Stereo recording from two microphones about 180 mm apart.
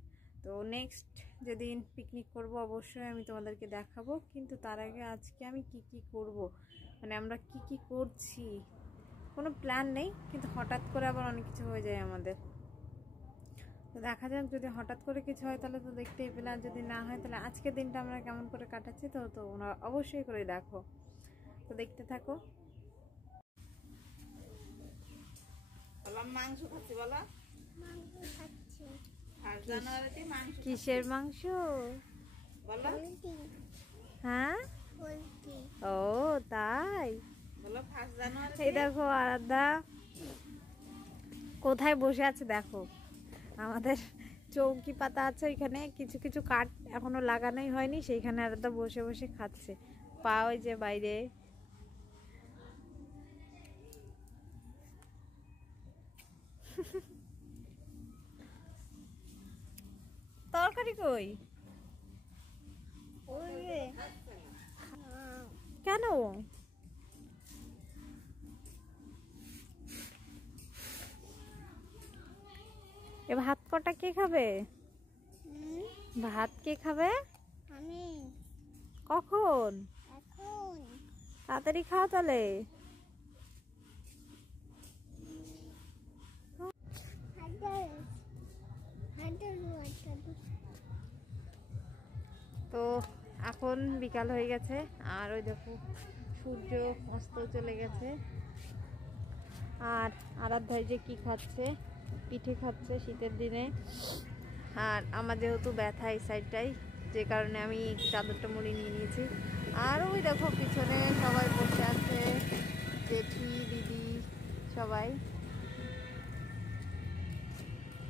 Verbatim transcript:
তো নেক্সট যেদিন পিকনিক করব অবশ্যই আমি তোমাদেরকে দেখাবো। কিন্তু তার আগে আজকে আমি কি কি করব, মানে আমরা কি কি করছি কোনো প্ল্যান নেই, কিন্তু হঠাৎ করে আবার অনেক কিছু হয়ে যায় আমাদের। তো দেখা যাক, যদি হঠাৎ করে কিছু হয় তাহলে তো দেখতেই পেলে, আর যদি না হয় তাহলে আজকের দিনটা আমরা কেমন করে কাটাচ্ছি তো তো ওরা অবশ্যই করে দেখো। তো দেখতে থাকো। মাংস খাচ্ছি বলো, কিসের মাংস বলো? হ্যাঁ ও তাই এই দেখো আরাধ্যা কোথায় বসে আছে দেখো। আমাদের চৌকি পাতা আছে ওইখানে, কিছু কিছু কাঠ এখনো লাগানোই হয়নি, সেইখানে আরাধ্যা বসে বসে খাচ্ছে। পা ওই যে বাইরে। তরকারি কই? কেন এ ভাত কটা কে খাবে? ভাত কে খাবে? আমি। কখন? এখন। তাড়াতাড়ি খাও তাহলে। তো এখন বিকাল হয়ে গেছে, আর ওই দেখো সূর্য অস্ত চলে গেছে। আর আরাধ্যায় যে কি খাচ্ছে, পিঠে খাচ্ছে শীতের দিনে। আর আমার যেহেতু ব্যথা এই সাইডটাই, যে কারণে আমি চাদরটা মুড়ি নিয়ে নিয়েছি। আর ওই দেখো পিছনে সবাই বসে আছে, জেঠি দিদি সবাই।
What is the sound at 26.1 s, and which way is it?
A woman's voice, 70° right (ahead or behind).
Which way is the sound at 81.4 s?
10° right (ahead or behind).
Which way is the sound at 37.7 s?
70° right (ahead or behind).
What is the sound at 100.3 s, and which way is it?
Speech, 25° right (ahead or behind).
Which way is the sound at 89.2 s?
40° left (ahead or behind).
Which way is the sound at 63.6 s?
Centre (ahead or behind).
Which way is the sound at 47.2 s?
Centre (ahead or behind).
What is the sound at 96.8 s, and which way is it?
Speech, 45° right (ahead or behind).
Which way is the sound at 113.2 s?
75° left (ahead or behind).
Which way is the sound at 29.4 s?
65° right (ahead or behind).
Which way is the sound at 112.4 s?
55° left (ahead or behind).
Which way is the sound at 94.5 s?
5° left (ahead or behind).